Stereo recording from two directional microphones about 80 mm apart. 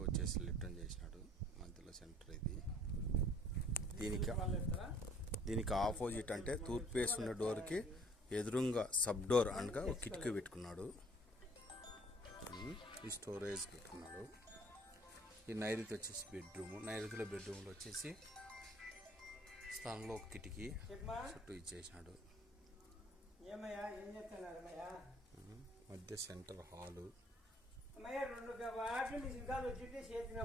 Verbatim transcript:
వచ్చేసి లిఫ్ట్ చేసినాడు మధ్యలో సెంటర్ ఇది. దీనికి దీనికి ఆపోజిట్ అంటే తూర్పు వేసి ఉన్న డోర్కి ఎదురుగా సబ్ డోర్ అనగా ఒక కిటికీ పెట్టుకున్నాడు. ఈ స్టోరేజ్ పెట్టుకున్నాడు. ఈ నైరుతి వచ్చేసి బెడ్రూమ్. నైరుతిలో బెడ్రూమ్లో వచ్చేసి స్థానంలో ఒక కిటికీ చుట్టూ ఇచ్చేసినాడు. మధ్య సెంటర్ హాలు.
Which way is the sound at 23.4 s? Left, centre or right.
Centre.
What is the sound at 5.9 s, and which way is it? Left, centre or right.
Speech, centre.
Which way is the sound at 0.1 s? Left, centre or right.
Centre.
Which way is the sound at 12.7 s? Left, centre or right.
Left.